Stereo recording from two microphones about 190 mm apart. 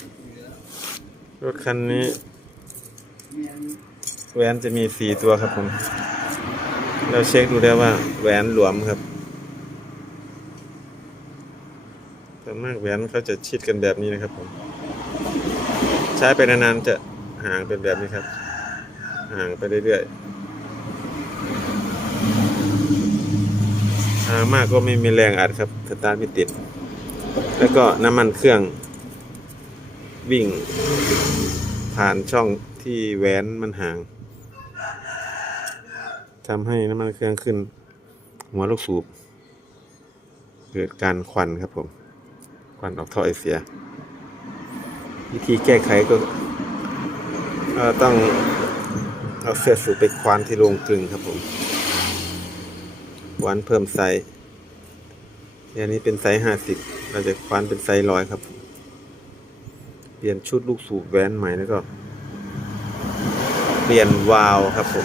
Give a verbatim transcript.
รถคันนี้แหวนจะมีสี่ตัวครับผมเราเช็คดูแล้วว่าแหวนหลวมครับส่วนมากแหวนเขาจะชิดกันแบบนี้นะครับผมใช้ไปนานๆจะห่างเป็นแบบนี้ครับห่างไปเรื่อยๆห่างมากก็ไม่มีแรงอัดครับสตาร์ทไม่ติดแล้วก็น้ำมันเครื่องวิ่งผ่านช่องที่แหวนมันห่างทำให้น้ำมันเครื่องขึ้นหัวลูกสูบเกิดการควันครับผมควันออกท่อไอเสียวิธีแก้ไขก็ต้องเอาเสื้อสูบไปควานที่โรงกลึงครับผมควานเพิ่มไซส์อันนี้เป็นไซส์ห้าสิบเราจะควานเป็นไซส์ร้อยครับเปลี่ยนชุดลูกสูบแหวนใหม่แล้วก็เปลี่ยนวาล์วครับผม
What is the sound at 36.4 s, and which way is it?
Speech, 20° right (ahead or behind).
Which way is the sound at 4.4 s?
10° right (ahead or behind).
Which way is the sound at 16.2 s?
Centre (ahead or behind).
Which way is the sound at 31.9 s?
5° right (ahead or behind).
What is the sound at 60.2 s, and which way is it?
Speech, 10° right (ahead or behind).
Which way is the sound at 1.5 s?
5° right (ahead or behind).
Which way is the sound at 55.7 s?
5° right (ahead or behind).